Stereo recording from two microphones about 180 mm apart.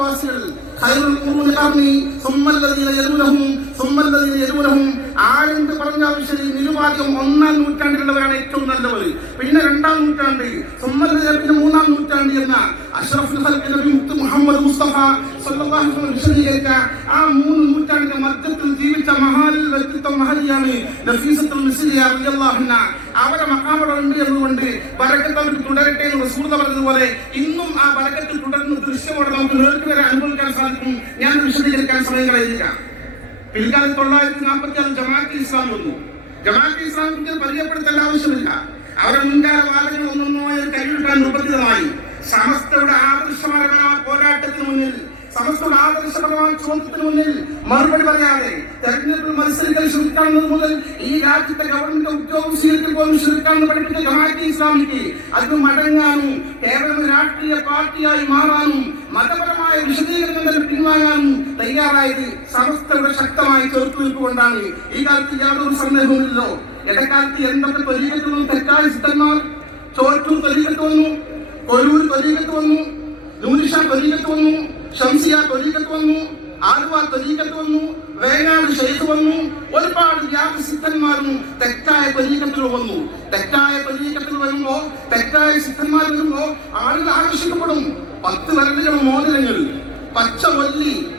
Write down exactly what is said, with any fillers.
ആരെന്ത് പറഞ്ഞാലും ശരി നിരുപാധികം ഒന്നാം നൂറ്റാണ്ടിലുള്ളവരാണ് ഏറ്റവും നല്ലവർ. പിന്നെ രണ്ടാം നൂറ്റാണ്ട്, പിന്നെ മൂന്നാം നൂറ്റാണ്ട് എന്ന അഷ്റഫുൽ ഖൽഖ് നബി മുഹമ്മദ് മുസ്തഫ സല്ലല്ലാഹു അലൈഹി വസല്ലം വിശദീകരിച്ച ആ മൂന്ന് നൂറ്റാണ്ടിന്റെ മധ്യത്തിൽ ജീവിച്ച മഹാൻ വ്യക്തിത്വം മഹതിയാണ് നഫീസത്തുൽ മിസ്രിയ റളിയല്ലാഹു അൻഹ. അവരെ മഖാമുണ്ട് എന്നുകൊണ്ട് ബറക്കത്ത് അവർക്ക് തുടരട്ടെ എന്ന് റസൂൽ പറഞ്ഞതുപോലെ ഇന്നും ആ ബറക്കത്ത് തുടരുന്ന ദൃശ്യമോടെ നമുക്ക് നേർക്കുവരെ അനുഭവിക്കാൻ സാധിക്കും. ഞാൻ വിശദീകരിക്കാൻ സമയം കളയുന്നില്ല. പിൽക്കാലത്ത് തൊള്ളായിരത്തി നാൽപ്പത്തി ആറ് ജമാഅത്തെ ഇസ്ലാം വന്നു. ജമാഅത്തെ ഇസ്ലാമിന്റെ പരിചയപ്പെടുത്തേണ്ട ആവശ്യമില്ല. അവരുടെ മുൻകാല വാദങ്ങൾ ഒന്നൊന്നായി കൈവിട്ടാൻ നിർബന്ധിതമായി. സമസ്തയുടെ ആദർശപരമായ പോരാട്ടത്തിന് മുന്നിൽ, സമസ്തയുടെ ആദർശപരമായ ചോദ്യത്തിന് മുന്നിൽ മറുപടി പറയാതെ തെരഞ്ഞെടുപ്പിൽ മത്സരിക്കാൻ ശ്രമിക്കുന്നത് മുതൽ ഈ രാജ്യത്തെ ഗവൺമെന്റ് ഉദ്യോഗം സ്വീകരിക്കാൻ പോലും ശ്രമിക്കാമെന്ന് പഠിപ്പിച്ച ജമാഅത്തെ ഇസ്ലാമിക്ക് അത് മടങ്ങാനും കേവലം രാഷ്ട്രീയ പാർട്ടിയായി മാറാനും മതപരമായ വിശദീകരണങ്ങൾ പിൻവാങ്ങാനും തയ്യാറായത് സമസ്തയുടെ ശക്തമായി ചെറുത്തു നിൽക്കുകൊണ്ടാണ്. ഈ കാലത്ത് യാതൊരു സന്ദേഹവുമില്ലല്ലോ. ഇടക്കാലത്ത് എന്തൊക്കെ ത്വരീഖത്ത് വന്നു, തെറ്റായ സിദ്ധന്മാർ. ചോറ്റൂർ ത്വരീഖത്ത് വന്നു, കൊരൂർ ത്വരീഖത്ത് വന്നു, നൂരിഷ ത്വരീഖത്ത് വന്നു, ഷംസിയ ത്വരീഖത്ത് വന്നു, ആലുവ ത്വരീഖത്ത് വന്നു, വേങ്ങാട് ഷെയ്ഖ് വന്നു. ഒരുപാട് യാഗസിദ്ധന്മാരും തെറ്റായ ത്വരീഖത്തിൽ വന്നു. തെറ്റായ ത്വരീഖത്തിൽ വരുമ്പോ, തെറ്റായ സിദ്ധന്മാർ വരുമ്പോ ആളുകൾ ആകർഷിക്കപ്പെടും. പത്ത് വരലുകൾ, മോതിരങ്ങൾ, പച്ച വല്ലി,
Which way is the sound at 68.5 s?
25° left (ahead or behind).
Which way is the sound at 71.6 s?
25° left (ahead or behind).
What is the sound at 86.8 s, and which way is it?
A man's voice, 25° left (ahead or behind).